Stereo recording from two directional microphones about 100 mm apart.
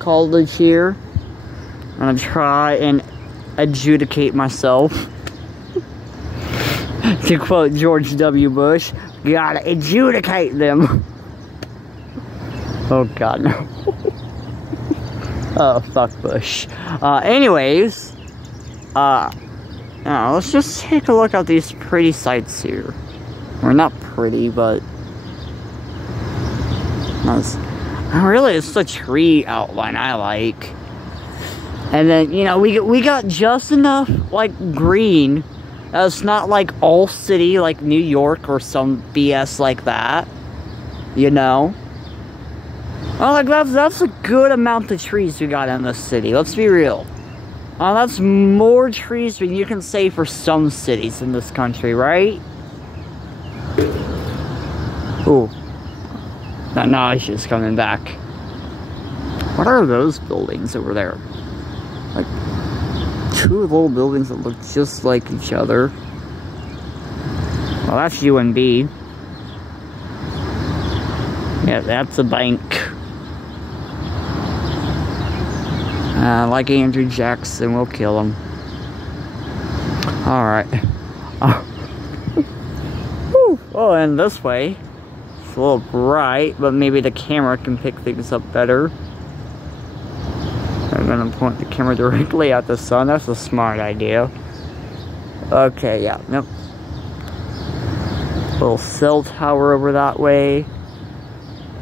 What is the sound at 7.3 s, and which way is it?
Speech, centre (ahead or behind).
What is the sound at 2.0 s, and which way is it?
Speech, 15° left (ahead or behind).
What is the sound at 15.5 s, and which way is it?
Speech, 45° right (ahead or behind).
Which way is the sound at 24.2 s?
45° right (ahead or behind).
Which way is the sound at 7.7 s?
20° left (ahead or behind).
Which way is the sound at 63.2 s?
40° right (ahead or behind).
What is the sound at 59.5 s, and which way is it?
Speech, centre (ahead or behind).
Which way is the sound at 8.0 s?
40° left (ahead or behind).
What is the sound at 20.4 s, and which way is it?
Speech, 5° right (ahead or behind).